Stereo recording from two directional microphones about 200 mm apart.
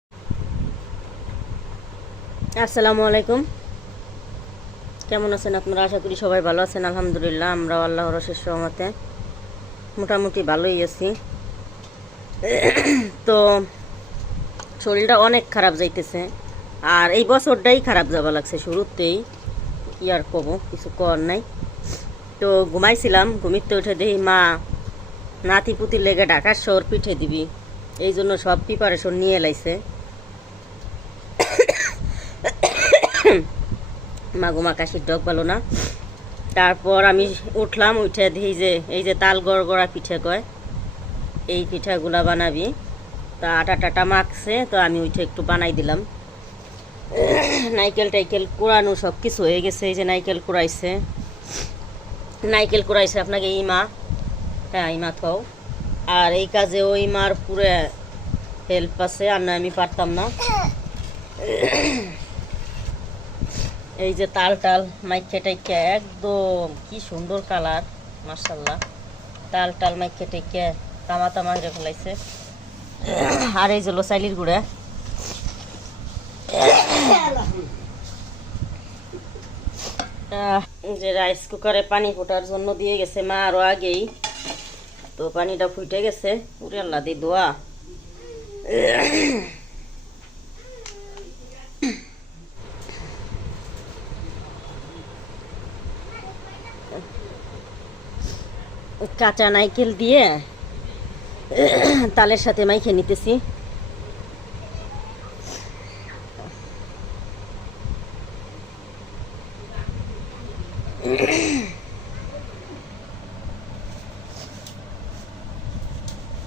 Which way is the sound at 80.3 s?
Centre (ahead or behind).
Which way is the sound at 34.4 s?
15° left (ahead or behind).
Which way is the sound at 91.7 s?
Centre (ahead or behind).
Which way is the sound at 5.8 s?
35° left (ahead or behind).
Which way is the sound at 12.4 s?
10° left (ahead or behind).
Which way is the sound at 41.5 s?
5° left (ahead or behind).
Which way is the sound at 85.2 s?
5° left (ahead or behind).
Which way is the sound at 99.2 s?
20° left (ahead or behind).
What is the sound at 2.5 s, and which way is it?
A man's voice, 15° left (ahead or behind).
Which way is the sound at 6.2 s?
15° left (ahead or behind).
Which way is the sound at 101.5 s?
20° left (ahead or behind).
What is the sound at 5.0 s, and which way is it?
Speech, 15° left (ahead or behind).